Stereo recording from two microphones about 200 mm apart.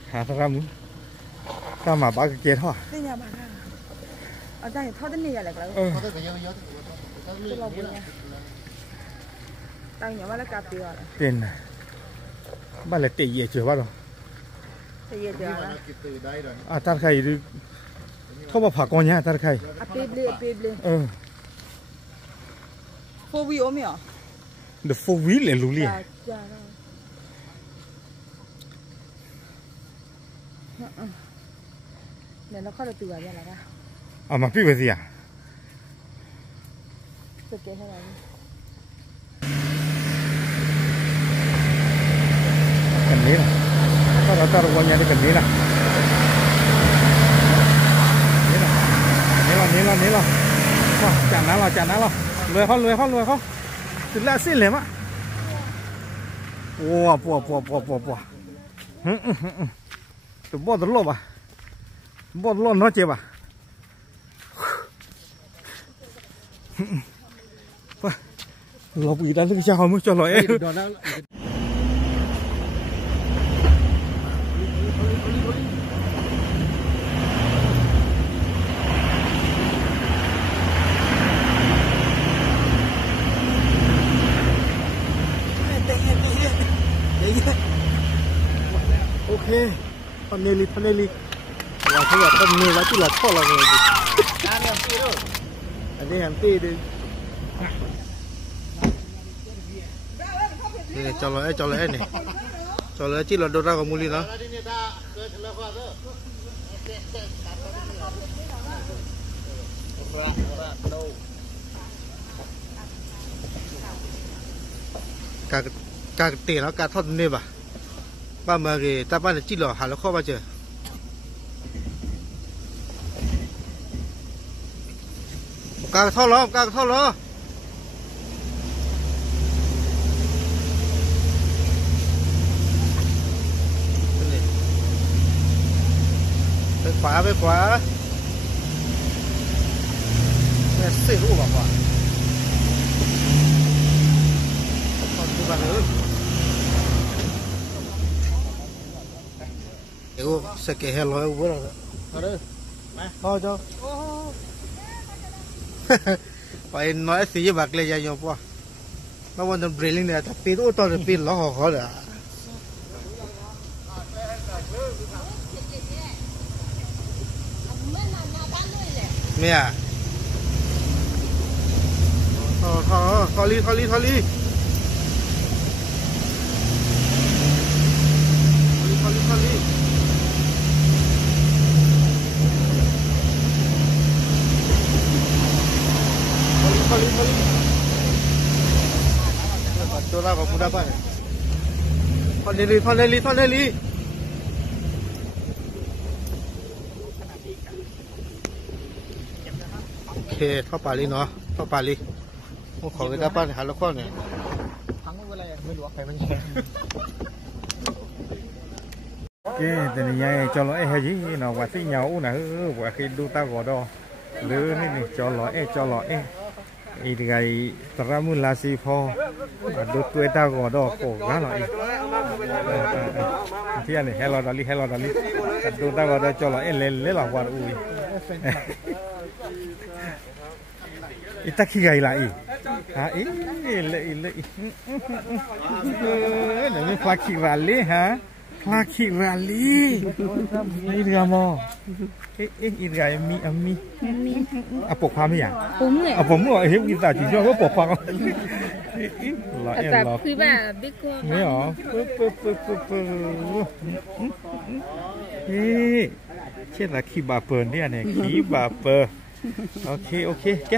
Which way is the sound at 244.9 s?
15° left (ahead or behind).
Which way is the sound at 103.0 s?
Centre (ahead or behind).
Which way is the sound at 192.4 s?
10° left (ahead or behind).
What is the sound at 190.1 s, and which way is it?
Speech, centre (ahead or behind).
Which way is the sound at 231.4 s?
15° left (ahead or behind).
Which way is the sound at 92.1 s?
Centre (ahead or behind).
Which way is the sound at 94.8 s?
Centre (ahead or behind).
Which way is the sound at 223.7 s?
10° left (ahead or behind).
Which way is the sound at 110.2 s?
25° left (ahead or behind).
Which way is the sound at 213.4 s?
15° left (ahead or behind).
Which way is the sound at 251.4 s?
25° left (ahead or behind).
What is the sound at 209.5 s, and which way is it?
Speech, 10° left (ahead or behind).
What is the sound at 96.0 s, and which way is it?
Speech, 15° left (ahead or behind).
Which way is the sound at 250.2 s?
40° left (ahead or behind).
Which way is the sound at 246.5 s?
Centre (ahead or behind).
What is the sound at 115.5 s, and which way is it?
A man's voice, centre (ahead or behind).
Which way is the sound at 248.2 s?
10° left (ahead or behind).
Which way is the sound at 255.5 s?
10° left (ahead or behind).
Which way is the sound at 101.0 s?
10° left (ahead or behind).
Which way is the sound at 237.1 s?
10° left (ahead or behind).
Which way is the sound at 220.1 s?
15° left (ahead or behind).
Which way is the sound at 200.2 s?
Centre (ahead or behind).